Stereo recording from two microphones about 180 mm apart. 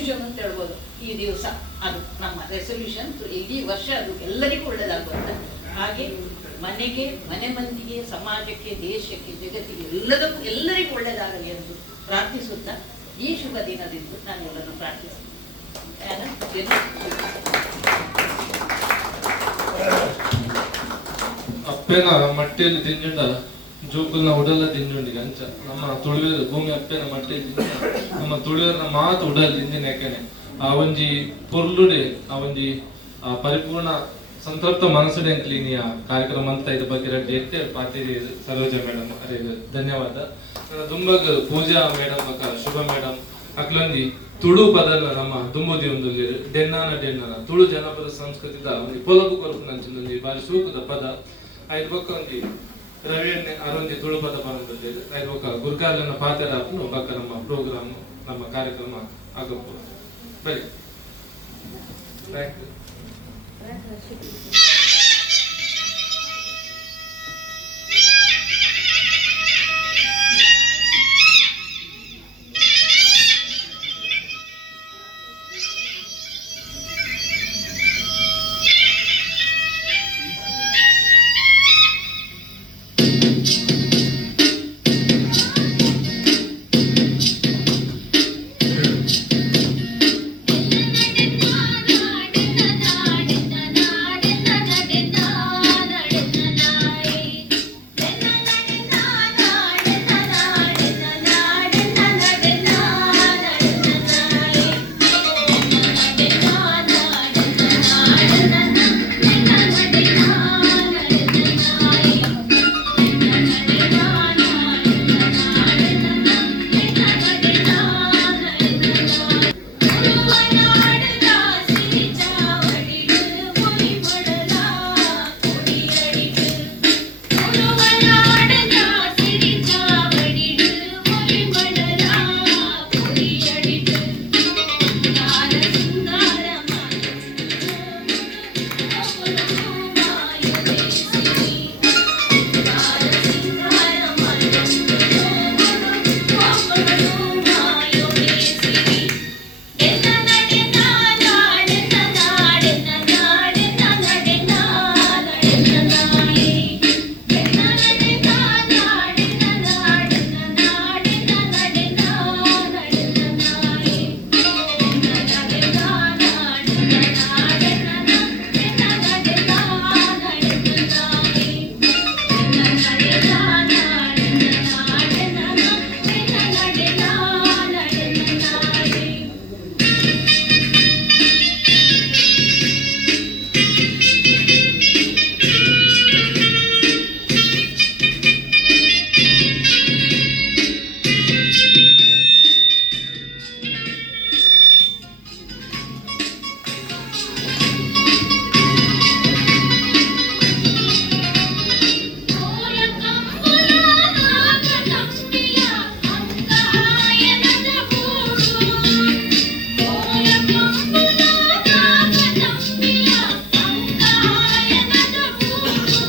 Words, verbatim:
ಅಂತ ಹೇಳ್ಬೋದು. ಈ ದಿವಸ ಅದು ನಮ್ಮ ರೆಸೊಲ್ಯೂಷನ್ ಇಡೀ ವರ್ಷ ಅದು ಎಲ್ಲರಿಗೂ ಒಳ್ಳೆಯದಾಗುತ್ತೆ. ಹಾಗೆ ಮನೆಗೆ, ಮನೆ ಮಂದಿಗೆ, ಸಮಾಜಕ್ಕೆ, ದೇಶಕ್ಕೆ, ಜಗತ್ತಿಗೆ ಎಲ್ಲದಕ್ಕೂ ಎಲ್ಲರಿಗೂ ಒಳ್ಳೆಯದಾಗಲಿ ಎಂದು ಪ್ರಾರ್ಥಿಸುತ್ತಾ ಈ ಶುಭ ದಿನದಿಂದ ನಾನು ಎಲ್ಲರನ್ನು ಪ್ರಾರ್ಥಿಸ್ತೀನಿ. ಅಪ್ಪೇನ ಮಟ್ಟೆಯಲ್ಲಿ ತಿಂಜುಂಡ ಜೋಕುಲ್ನ ಉಡಲ ತಿಂಜುಂಡಿಗೆ ಅಂಚ ನಮ್ಮ ತುಳುವೇರು ಭೂಮಿ ಅಪ್ಪೇನ ಮಟ್ಟೆಯಲ್ಲಿ ನಮ್ಮ ತುಳುವೇರನ ಮಾತು ಉಡಲ ತಿಂದಿನ ಯಾಕೆನೆ ಆ ಒಂಜಿ ಪೊರ್ಲುಡೆ ಆ ಒಂಜಿ ಆ ಪರಿಪೂರ್ಣ ಸಂತೃಪ್ತ ಮನಸ್ಸುಡೆ ಕ್ಲೀನಿಯ ಕಾರ್ಯಕ್ರಮ ಅಂತ ಇದ್ರ ಬಗ್ಗೆ ರೆಡ್ಡಿ ಎಟ್ಟೆ ಪಾತಿರಿ ಸರೋಜ ಮೇಡಮ್ ಅರೆ ಧನ್ಯವಾದ. ನನ್ನ ದುಂಬಗ್ ಪೂಜಾ ಮೇಡಮ್ ಅಕ್ಕ ಶುಭ ಮೇಡಮ್ ಅಕ್ಲೊಂದಿ ತುಳು ಪದನ ನಮ್ಮ ದುಂಬುದಿ ಒಂದು ಡೆನ್ನಾನ ಡೆನ್ನನ ತುಳು ಜನಪದ ಸಂಸ್ಕೃತಿದ ಒಂದು ಪೊಲಬು ಕೊರಪು ನಂಚಿನೊಂದಿ ಬಾರಿ ಸೂಕದ ಪದ ಐದು ಬೊಕ್ಕ ಒಂದಿ ರವಿಯಣ್ಣೆ ಅರೊಂದಿ ತುಳು ಪದ ಬಂದಿದೆ ಐದು ಬೊಕ್ಕ ಗುರುಕಾಲನ ಪಾತ್ರ ಹಾಕೊಂಡು ಬಕ್ಕ ನಮ್ಮ ಪ್ರೋಗ್ರಾಮ್ ನಮ್ಮ ಕಾರ್ಯಕ್ರಮ ಆಗಬಹುದು. ಬರಿ ಥ್ಯಾಂಕ್ ಯು.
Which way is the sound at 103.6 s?
15° left (ahead or behind).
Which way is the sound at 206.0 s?
5° left (ahead or behind).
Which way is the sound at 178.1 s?
10° left (ahead or behind).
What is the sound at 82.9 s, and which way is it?
Music, 5° left (ahead or behind).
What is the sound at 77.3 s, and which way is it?
Music, centre (ahead or behind).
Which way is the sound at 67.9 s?
Centre (ahead or behind).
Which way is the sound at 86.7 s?
5° left (ahead or behind).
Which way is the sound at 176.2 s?
10° left (ahead or behind).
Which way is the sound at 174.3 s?
10° left (ahead or behind).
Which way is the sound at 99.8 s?
20° left (ahead or behind).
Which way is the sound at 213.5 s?
5° left (ahead or behind).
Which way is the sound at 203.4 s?
Centre (ahead or behind).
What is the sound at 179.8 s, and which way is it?
Music, 10° left (ahead or behind).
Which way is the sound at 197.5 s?
5° left (ahead or behind).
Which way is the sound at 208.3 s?
5° left (ahead or behind).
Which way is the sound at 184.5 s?
5° right (ahead or behind).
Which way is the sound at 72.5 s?
Centre (ahead or behind).